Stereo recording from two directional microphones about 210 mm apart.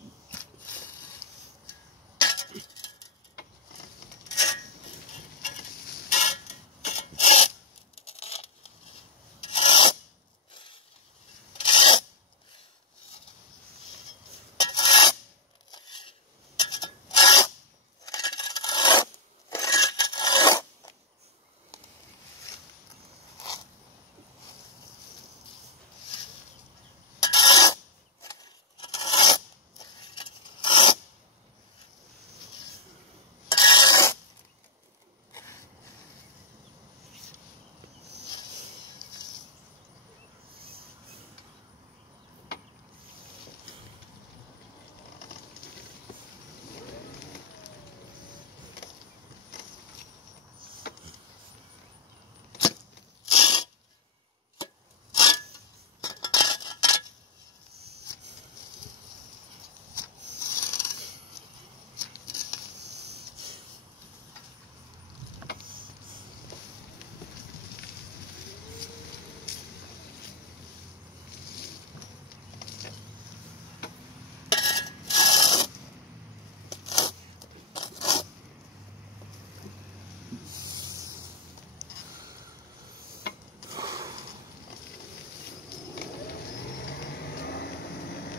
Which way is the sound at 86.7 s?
50° left (ahead or behind).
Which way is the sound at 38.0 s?
55° right (ahead or behind).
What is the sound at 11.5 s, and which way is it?
Filing, 25° left (ahead or behind).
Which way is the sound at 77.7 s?
25° left (ahead or behind).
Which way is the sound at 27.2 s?
20° left (ahead or behind).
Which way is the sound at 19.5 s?
15° left (ahead or behind).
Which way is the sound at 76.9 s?
20° left (ahead or behind).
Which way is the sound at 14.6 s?
20° left (ahead or behind).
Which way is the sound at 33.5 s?
20° left (ahead or behind).